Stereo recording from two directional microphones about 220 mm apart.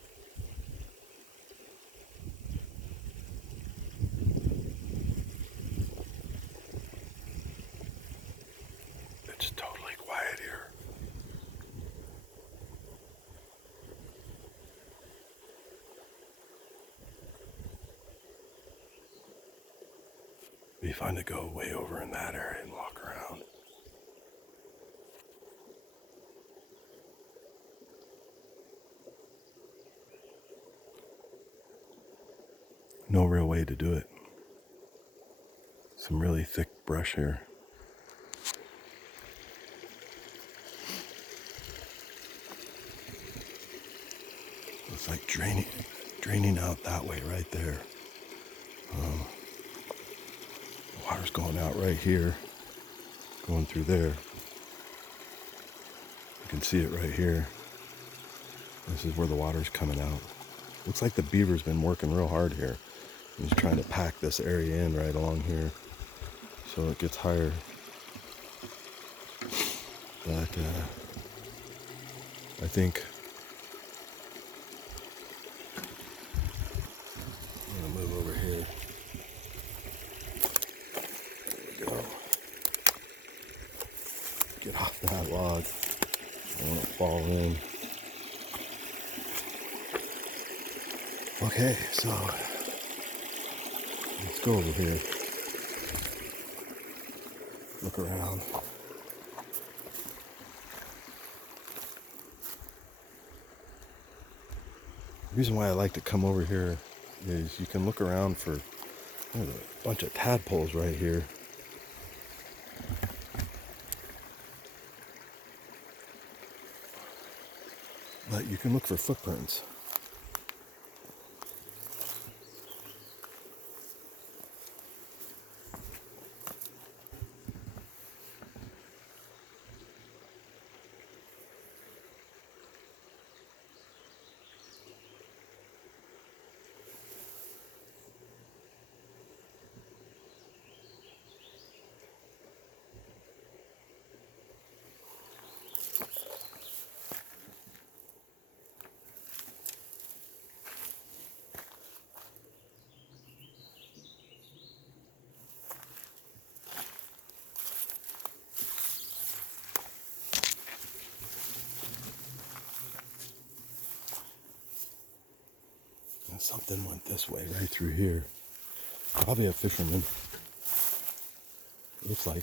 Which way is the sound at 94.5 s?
40° right (ahead or behind).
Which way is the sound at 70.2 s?
Centre (ahead or behind).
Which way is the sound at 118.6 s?
15° right (ahead or behind).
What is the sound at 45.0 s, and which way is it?
Speech, 5° left (ahead or behind).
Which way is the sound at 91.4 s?
20° right (ahead or behind).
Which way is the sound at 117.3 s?
45° left (ahead or behind).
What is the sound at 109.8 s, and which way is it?
Speech, 5° right (ahead or behind).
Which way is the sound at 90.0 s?
40° right (ahead or behind).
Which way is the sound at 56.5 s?
5° left (ahead or behind).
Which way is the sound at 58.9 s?
10° left (ahead or behind).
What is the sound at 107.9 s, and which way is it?
Speech, 5° right (ahead or behind).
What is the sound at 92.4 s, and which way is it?
Stream, 40° right (ahead or behind).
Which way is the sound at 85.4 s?
20° right (ahead or behind).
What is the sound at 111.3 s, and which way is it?
Pour, 40° left (ahead or behind).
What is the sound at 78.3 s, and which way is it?
Boat, 25° right (ahead or behind).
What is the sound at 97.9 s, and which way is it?
Speech, 20° right (ahead or behind).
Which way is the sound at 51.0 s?
5° left (ahead or behind).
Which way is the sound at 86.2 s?
35° right (ahead or behind).